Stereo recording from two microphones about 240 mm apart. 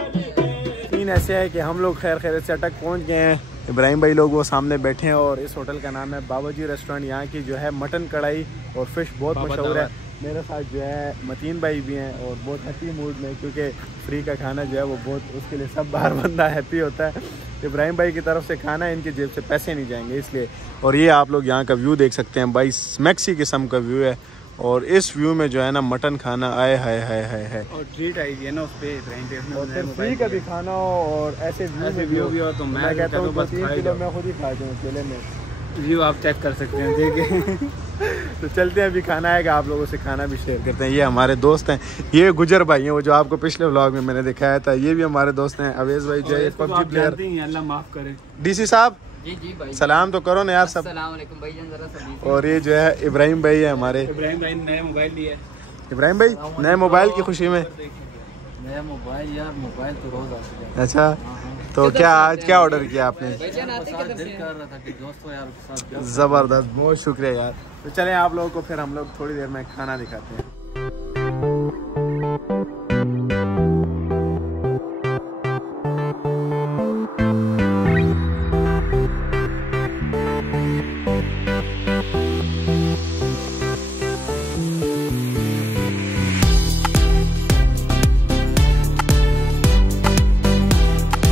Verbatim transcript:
Scene ऐसे है कि हम लोग खैर खैरियत से अटक पहुंच गए हैं। इब्राहिम भाई लोग वो सामने बैठे हैं और इस होटल का नाम है बाबाजी रेस्टोरेंट। यहाँ की जो है मटन कढ़ाई और फिश बहुत मशहूर है। मेरे साथ जो है मतीन भाई भी हैं और बहुत हैप्पी मूड में, क्योंकि फ्री का खाना जो है वो बहुत, उसके लिए सब बाहर बंदा हैप्पी होता है। इब्राहिम भाई की तरफ से खाना है, इनकी जेब से पैसे नहीं जाएंगे इसलिए। और ये आप लोग यहाँ का व्यू देख सकते हैं भाई, मैक्सी किस्म का व्यू है। और इस व्यू में जो है ना मटन खाना आए हाय हाय हाय है और ट्रीट आई है ना उस पे फ्री का भी खाना हो और ऐसे व्यू व्यू भी हो तो मैं कहता हूँ बस तीन किलो मैं खुद ही खा जाऊँ अकेले में। व्यू आप चेक कर सकते हैं, देखिए। तो चलते हैं, अभी खाना आएगा, आप लोगों से खाना भी शेयर करते हैं। ये हमारे दोस्त हैं, ये गुजर भाई हैं, वो जो आपको पिछले व्लॉग में मैंने दिखाया था। ये भी हमारे दोस्त हैं, अवेश भाई जो है पबजी प्लेयर। अल्लाह माफ करे। डीसी साहब जी जी भाई सलाम तो करो ना यार सब। अस्सलाम वालेकुम भाई जरा। और ये जो है इब्राहिम भाई है हमारे। इब्राहिम भाई ने नया मोबाइल लिया है। इब्राहिम भाई नए मोबाइल की खुशी में नया मोबाइल, यार मोबाइल तो रोज आते हैं। अच्छा तो क्या आज क्या ऑर्डर किया आपने? जबरदस्त, बहुत शुक्रिया यार। तो चलें आप लोगों को फिर हम लोग थोड़ी देर में खाना दिखाते हैं।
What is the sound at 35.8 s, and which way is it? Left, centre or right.
Speech, left.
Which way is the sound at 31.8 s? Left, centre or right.
Centre.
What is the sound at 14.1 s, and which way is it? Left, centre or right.
Speech, centre.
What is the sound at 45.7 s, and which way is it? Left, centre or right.
A man's voice, centre.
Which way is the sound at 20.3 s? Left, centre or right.
Centre.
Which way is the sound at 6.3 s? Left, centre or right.
Centre.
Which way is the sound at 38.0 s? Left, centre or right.
Centre.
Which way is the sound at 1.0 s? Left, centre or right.
Centre.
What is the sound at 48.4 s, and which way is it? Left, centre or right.
Speech, centre.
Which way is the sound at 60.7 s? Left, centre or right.
Centre.